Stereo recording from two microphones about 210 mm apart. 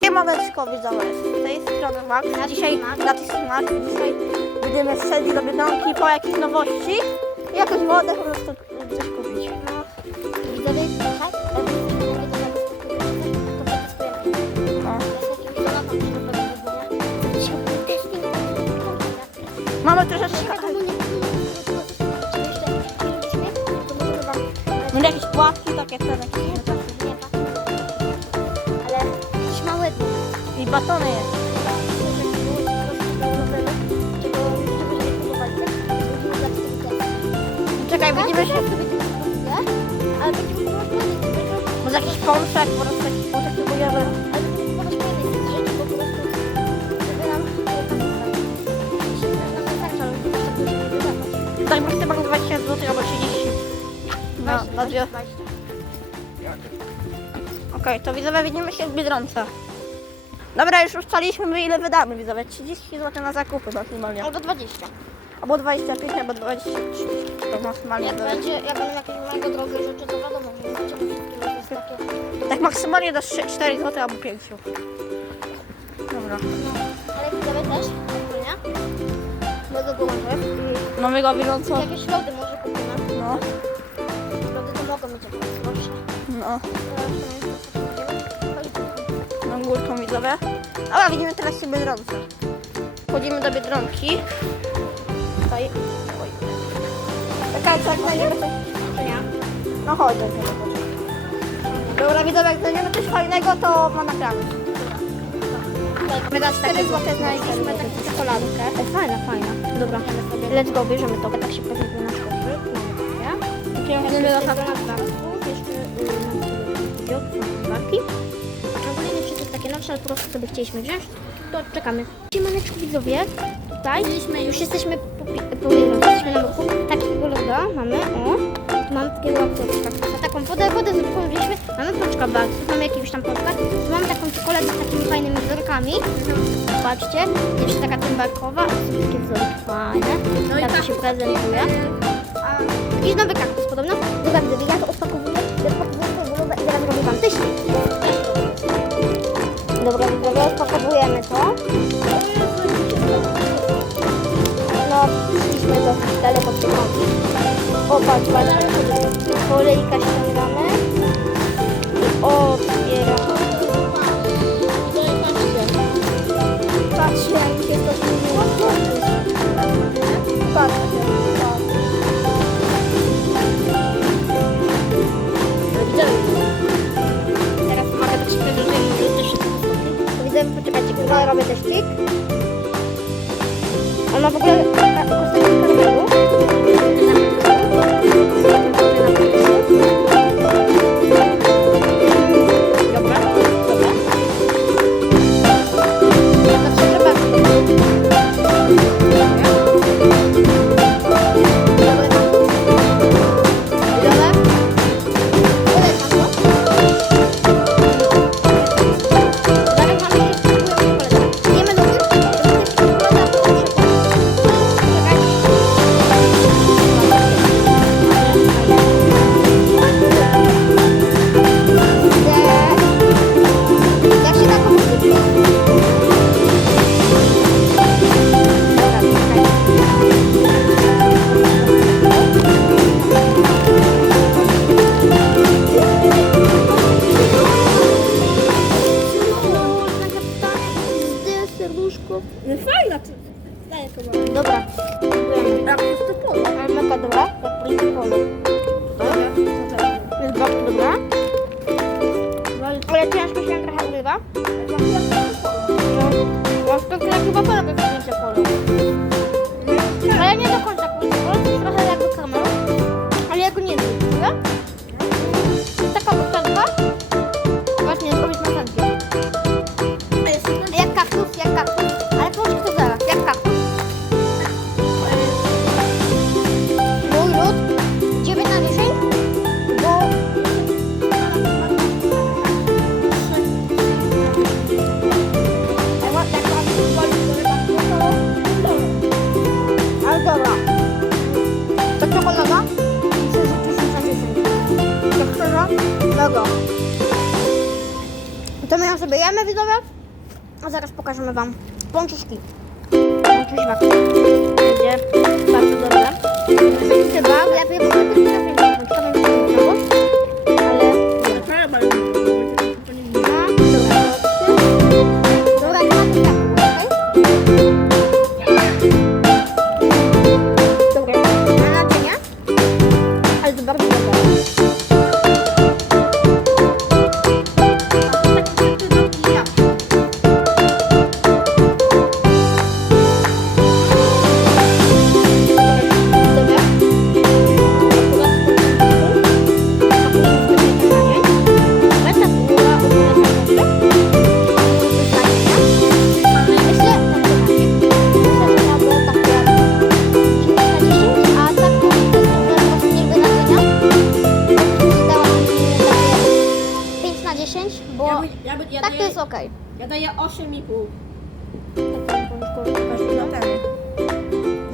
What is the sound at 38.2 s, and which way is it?
Speech, 5° right (ahead or behind).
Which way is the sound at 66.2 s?
Centre (ahead or behind).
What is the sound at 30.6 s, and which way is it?
Music, centre (ahead or behind).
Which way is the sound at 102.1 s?
25° left (ahead or behind).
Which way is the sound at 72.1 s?
Centre (ahead or behind).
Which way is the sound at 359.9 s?
60° right (ahead or behind).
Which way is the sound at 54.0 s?
Centre (ahead or behind).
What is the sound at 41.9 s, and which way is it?
Music, centre (ahead or behind).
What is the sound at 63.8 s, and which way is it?
Speech, 20° right (ahead or behind).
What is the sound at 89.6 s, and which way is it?
Speech, centre (ahead or behind).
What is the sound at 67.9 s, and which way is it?
Speech, 20° left (ahead or behind).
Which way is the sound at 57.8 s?
Centre (ahead or behind).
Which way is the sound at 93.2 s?
5° left (ahead or behind).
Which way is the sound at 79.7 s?
15° left (ahead or behind).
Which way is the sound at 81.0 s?
5° right (ahead or behind).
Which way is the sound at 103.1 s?
5° right (ahead or behind).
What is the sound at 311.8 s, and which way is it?
Music, centre (ahead or behind).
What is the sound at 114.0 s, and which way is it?
Music, 40° right (ahead or behind).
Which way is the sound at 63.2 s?
Centre (ahead or behind).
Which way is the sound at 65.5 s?
15° right (ahead or behind).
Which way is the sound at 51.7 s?
5° right (ahead or behind).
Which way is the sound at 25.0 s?
20° right (ahead or behind).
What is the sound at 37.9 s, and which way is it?
Music, 5° right (ahead or behind).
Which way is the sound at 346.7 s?
Centre (ahead or behind).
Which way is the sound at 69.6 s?
15° left (ahead or behind).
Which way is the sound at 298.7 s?
15° right (ahead or behind).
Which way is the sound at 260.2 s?
5° right (ahead or behind).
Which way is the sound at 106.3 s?
10° right (ahead or behind).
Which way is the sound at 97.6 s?
10° right (ahead or behind).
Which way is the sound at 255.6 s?
Centre (ahead or behind).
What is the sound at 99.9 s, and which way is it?
Speech, 10° right (ahead or behind).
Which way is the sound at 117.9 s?
Centre (ahead or behind).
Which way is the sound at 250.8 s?
Centre (ahead or behind).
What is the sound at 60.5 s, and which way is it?
Speech, centre (ahead or behind).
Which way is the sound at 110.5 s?
5° right (ahead or behind).